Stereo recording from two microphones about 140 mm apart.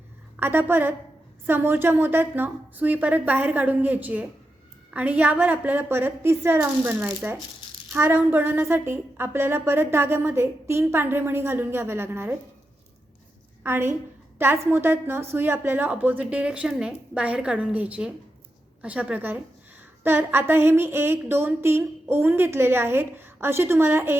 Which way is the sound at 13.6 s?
15° right (ahead or behind).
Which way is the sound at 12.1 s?
15° right (ahead or behind).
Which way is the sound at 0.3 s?
15° right (ahead or behind).